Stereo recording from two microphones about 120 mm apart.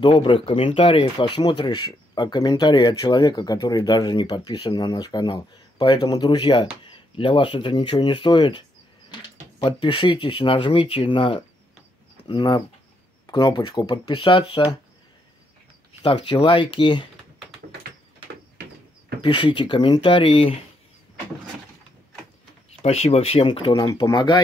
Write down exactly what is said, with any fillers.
добрых комментариев, а смотришь а комментарии от человека, который даже не подписан на наш канал. Поэтому, друзья, для вас это ничего не стоит. Подпишитесь, нажмите на, на кнопочку подписаться, ставьте лайки, пишите комментарии. Спасибо всем, кто нам помогает.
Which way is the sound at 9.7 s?
45° left (ahead or behind).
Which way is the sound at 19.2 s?
45° left (ahead or behind).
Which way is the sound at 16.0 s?
45° left (ahead or behind).